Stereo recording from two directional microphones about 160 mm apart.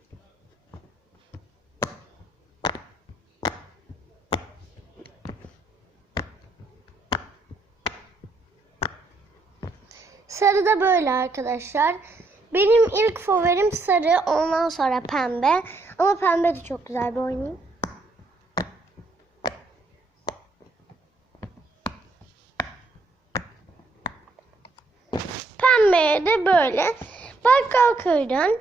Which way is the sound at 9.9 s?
20° right (ahead or behind).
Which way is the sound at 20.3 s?
25° left (ahead or behind).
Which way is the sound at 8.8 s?
45° left (ahead or behind).